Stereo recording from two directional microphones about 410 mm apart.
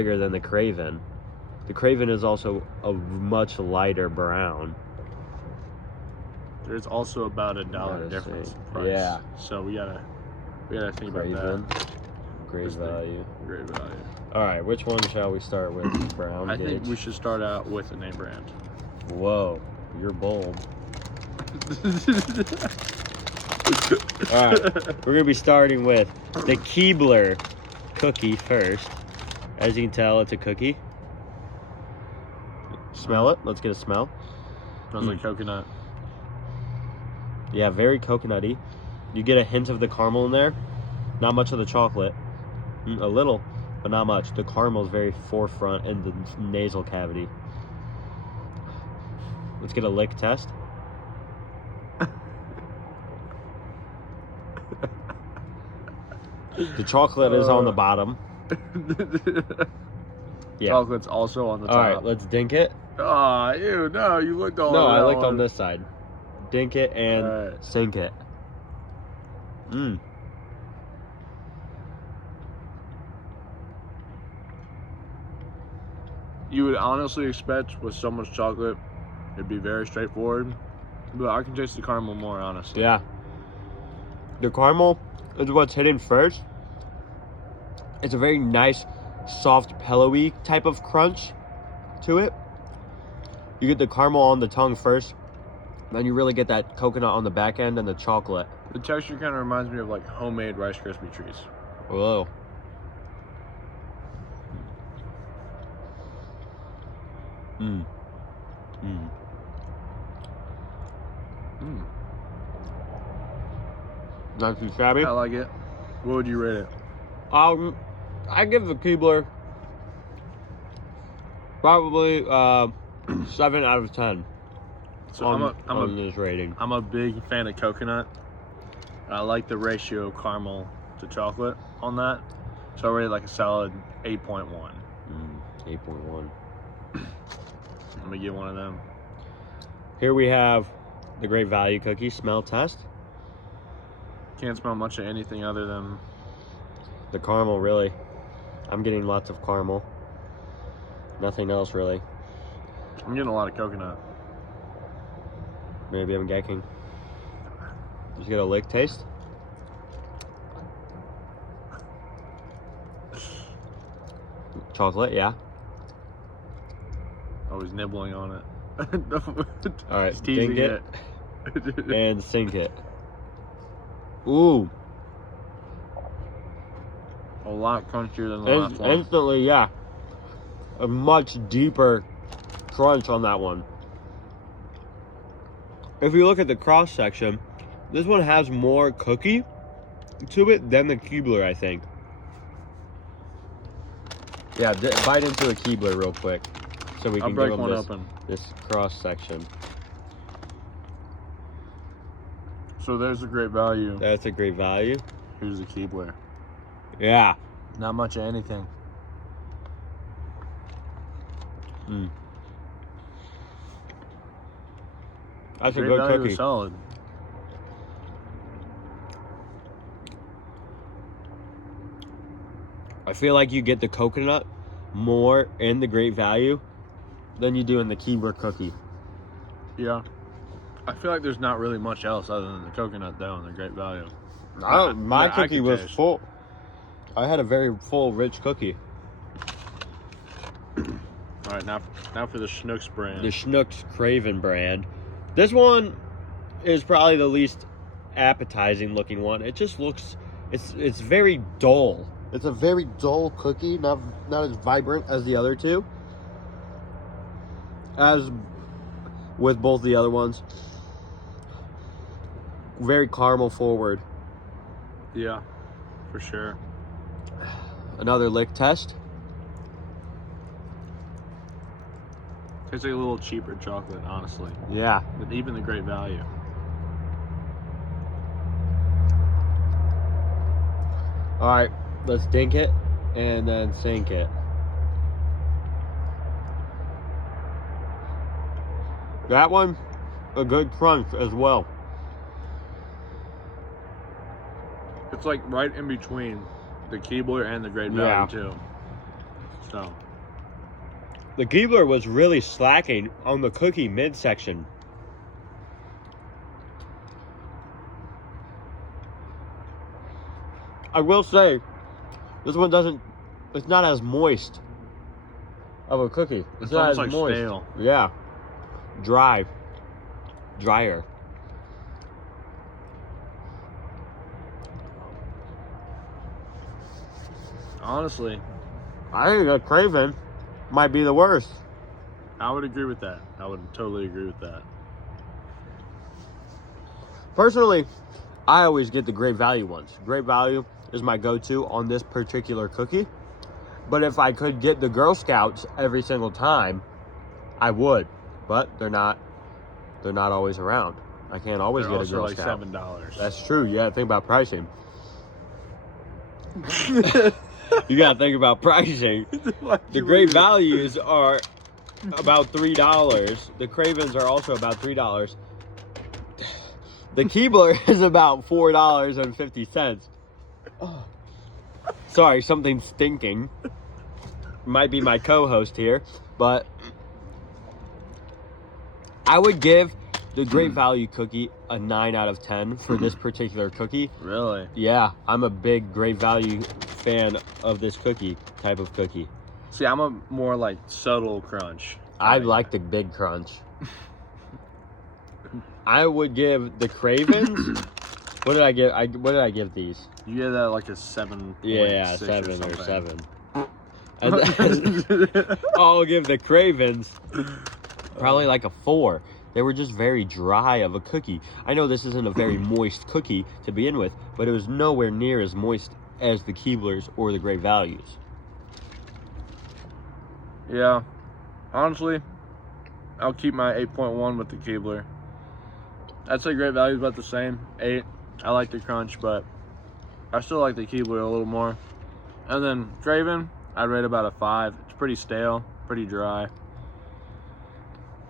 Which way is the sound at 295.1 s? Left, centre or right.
Centre.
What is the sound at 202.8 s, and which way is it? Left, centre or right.
Speech, centre.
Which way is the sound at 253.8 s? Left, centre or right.
Centre.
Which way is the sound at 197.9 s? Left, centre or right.
Centre.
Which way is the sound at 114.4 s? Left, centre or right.
Centre.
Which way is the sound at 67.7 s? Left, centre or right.
Centre.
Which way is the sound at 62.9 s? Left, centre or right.
Centre.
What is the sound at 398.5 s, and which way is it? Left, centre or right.
Speech, centre.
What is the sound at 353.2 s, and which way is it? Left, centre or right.
Speech, centre.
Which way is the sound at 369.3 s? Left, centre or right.
Centre.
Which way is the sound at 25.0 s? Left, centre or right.
Centre.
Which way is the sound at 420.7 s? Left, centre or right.
Centre.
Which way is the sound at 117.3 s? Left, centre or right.
Centre.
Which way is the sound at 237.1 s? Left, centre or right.
Centre.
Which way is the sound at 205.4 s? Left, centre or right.
Centre.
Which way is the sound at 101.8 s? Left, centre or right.
Centre.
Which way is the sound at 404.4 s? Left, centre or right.
Centre.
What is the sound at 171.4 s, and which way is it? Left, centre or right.
A man's voice, centre.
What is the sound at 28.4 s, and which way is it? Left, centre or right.
Speech, centre.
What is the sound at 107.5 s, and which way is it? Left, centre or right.
Vehicle, centre.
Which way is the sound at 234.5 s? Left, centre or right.
Centre.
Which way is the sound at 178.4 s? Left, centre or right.
Centre.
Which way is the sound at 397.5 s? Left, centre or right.
Centre.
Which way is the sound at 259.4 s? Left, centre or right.
Centre.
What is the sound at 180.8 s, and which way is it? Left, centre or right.
Speech, centre.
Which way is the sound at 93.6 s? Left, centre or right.
Centre.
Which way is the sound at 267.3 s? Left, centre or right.
Centre.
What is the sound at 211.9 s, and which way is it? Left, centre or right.
Speech, centre.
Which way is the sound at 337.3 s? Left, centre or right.
Centre.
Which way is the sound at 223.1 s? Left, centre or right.
Centre.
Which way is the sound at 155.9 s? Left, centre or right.
Centre.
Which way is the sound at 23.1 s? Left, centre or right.
Centre.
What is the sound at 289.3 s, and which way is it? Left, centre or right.
Speech, centre.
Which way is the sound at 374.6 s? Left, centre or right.
Centre.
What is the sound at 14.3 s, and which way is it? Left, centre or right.
Speech, centre.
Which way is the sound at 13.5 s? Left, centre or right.
Centre.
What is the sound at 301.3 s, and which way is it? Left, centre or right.
Speech, centre.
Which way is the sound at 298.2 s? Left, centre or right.
Centre.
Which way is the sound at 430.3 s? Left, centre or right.
Centre.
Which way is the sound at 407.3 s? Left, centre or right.
Centre.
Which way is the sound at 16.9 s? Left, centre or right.
Centre.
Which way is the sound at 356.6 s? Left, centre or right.
Centre.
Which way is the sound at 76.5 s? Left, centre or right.
Centre.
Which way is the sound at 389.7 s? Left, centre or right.
Centre.